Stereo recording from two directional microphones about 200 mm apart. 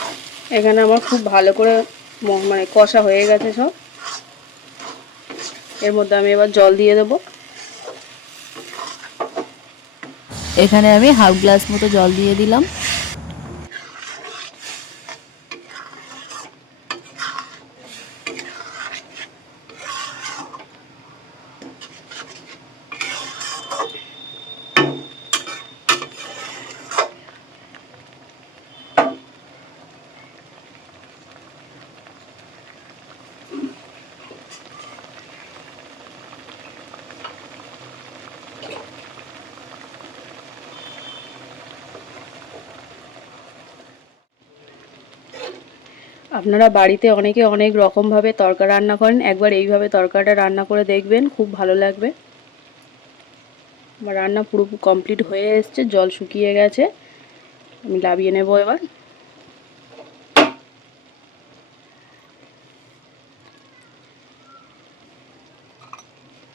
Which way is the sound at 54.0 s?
45° left (ahead or behind).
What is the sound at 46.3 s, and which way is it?
Speech, 45° left (ahead or behind).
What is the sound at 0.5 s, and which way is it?
Speech, 50° left (ahead or behind).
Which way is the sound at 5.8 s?
55° left (ahead or behind).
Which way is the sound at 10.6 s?
55° left (ahead or behind).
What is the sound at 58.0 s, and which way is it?
Speech, 50° left (ahead or behind).